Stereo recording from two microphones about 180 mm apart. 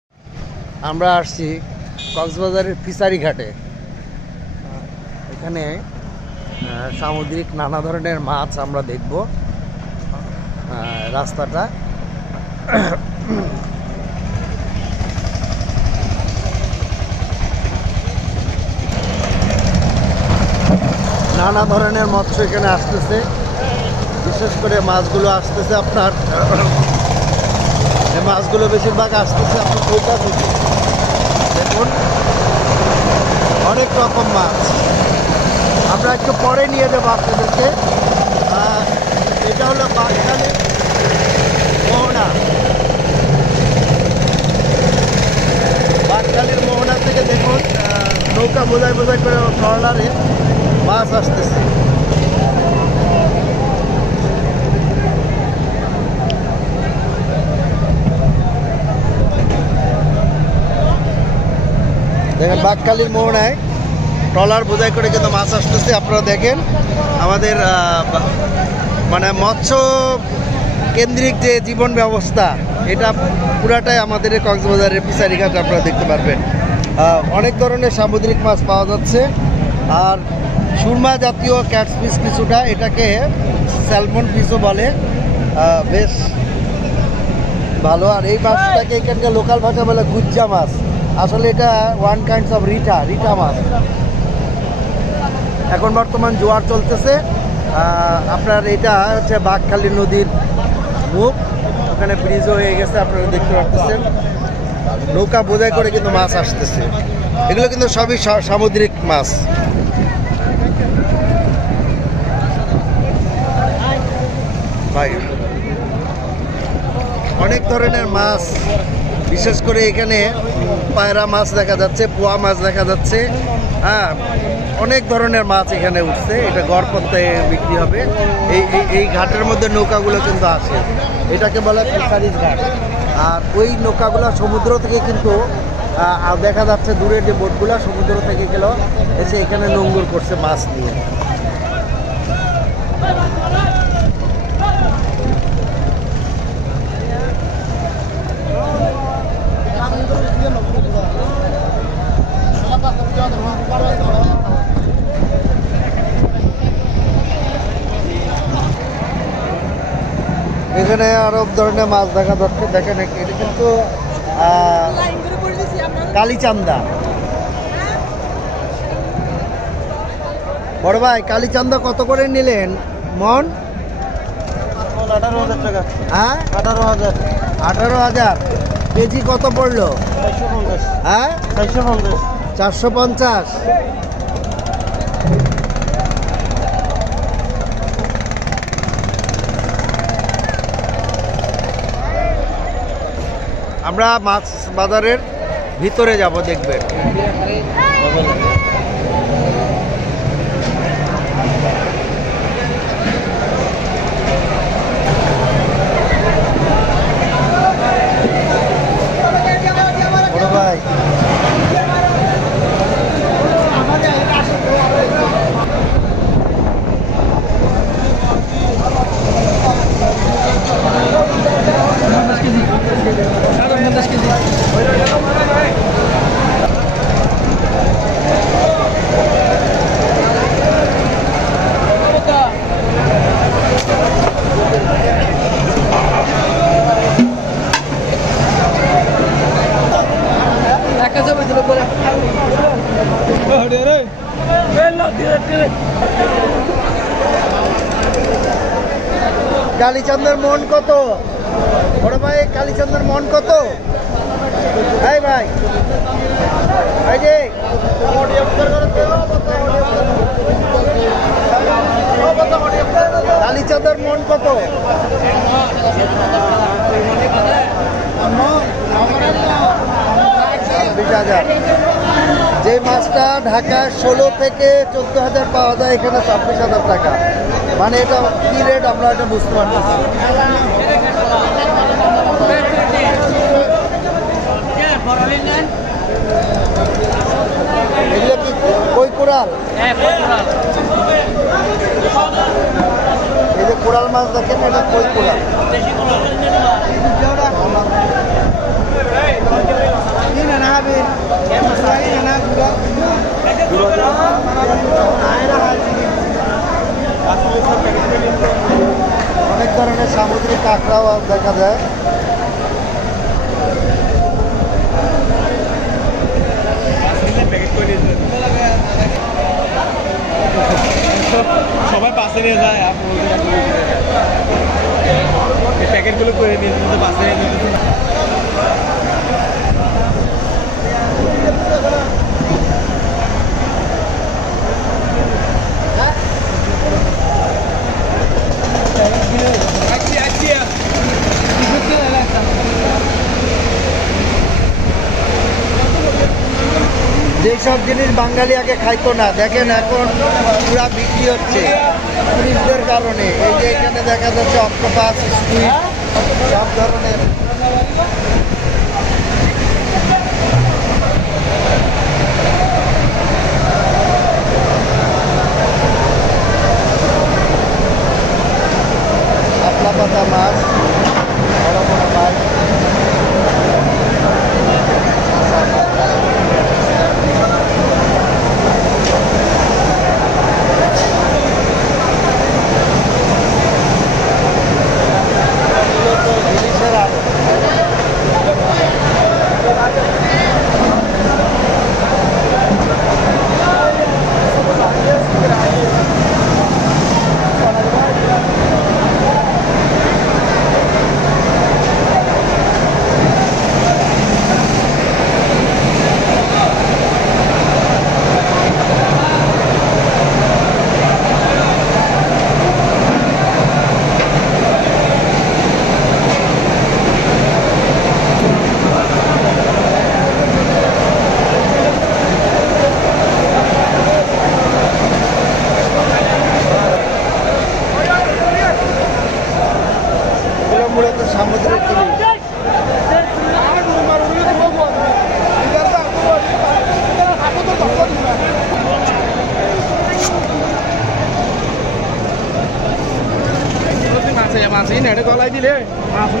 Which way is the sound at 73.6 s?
5° left (ahead or behind).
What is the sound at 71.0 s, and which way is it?
Speech, centre (ahead or behind).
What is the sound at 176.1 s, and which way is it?
A man's voice, 15° right (ahead or behind).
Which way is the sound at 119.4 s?
15° right (ahead or behind).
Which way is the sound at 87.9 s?
25° right (ahead or behind).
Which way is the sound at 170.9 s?
15° right (ahead or behind).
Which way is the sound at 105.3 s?
10° right (ahead or behind).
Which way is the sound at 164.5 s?
20° right (ahead or behind).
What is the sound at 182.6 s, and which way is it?
A man's voice, 15° right (ahead or behind).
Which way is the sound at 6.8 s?
10° right (ahead or behind).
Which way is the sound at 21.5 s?
20° right (ahead or behind).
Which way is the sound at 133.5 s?
15° right (ahead or behind).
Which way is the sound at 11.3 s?
15° right (ahead or behind).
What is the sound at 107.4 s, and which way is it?
Speech, centre (ahead or behind).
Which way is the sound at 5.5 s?
15° right (ahead or behind).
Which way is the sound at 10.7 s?
10° right (ahead or behind).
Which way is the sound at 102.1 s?
10° right (ahead or behind).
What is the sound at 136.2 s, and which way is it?
Speech, 15° right (ahead or behind).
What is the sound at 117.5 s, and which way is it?
Speech, 20° right (ahead or behind).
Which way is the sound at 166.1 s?
15° right (ahead or behind).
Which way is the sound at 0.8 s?
Centre (ahead or behind).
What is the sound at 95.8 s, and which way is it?
Speech, 15° right (ahead or behind).